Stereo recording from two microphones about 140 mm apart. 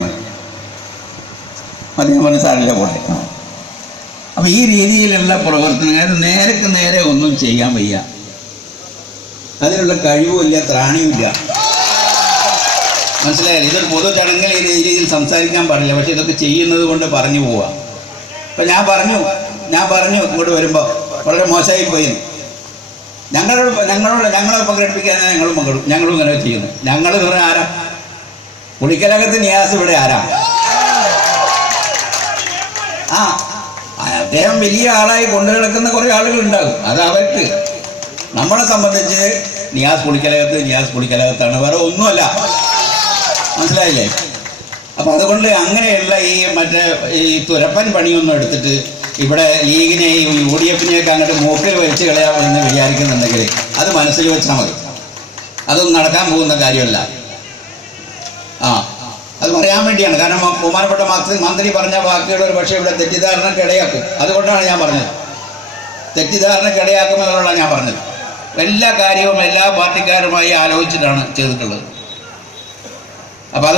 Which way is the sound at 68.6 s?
50° left (ahead or behind).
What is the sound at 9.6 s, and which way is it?
A man's voice, 40° left (ahead or behind).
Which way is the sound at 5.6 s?
50° left (ahead or behind).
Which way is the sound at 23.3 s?
45° left (ahead or behind).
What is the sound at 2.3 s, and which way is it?
A man's voice, 45° left (ahead or behind).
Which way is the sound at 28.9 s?
40° left (ahead or behind).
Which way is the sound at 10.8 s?
25° left (ahead or behind).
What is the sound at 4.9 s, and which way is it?
A man's voice, 35° left (ahead or behind).